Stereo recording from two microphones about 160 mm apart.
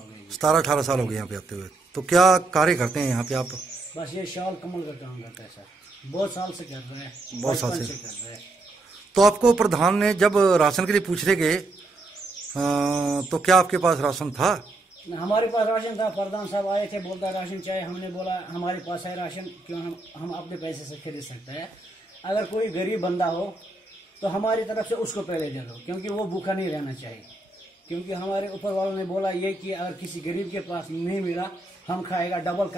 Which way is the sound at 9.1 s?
5° right (ahead or behind).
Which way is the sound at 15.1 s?
25° left (ahead or behind).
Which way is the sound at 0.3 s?
Centre (ahead or behind).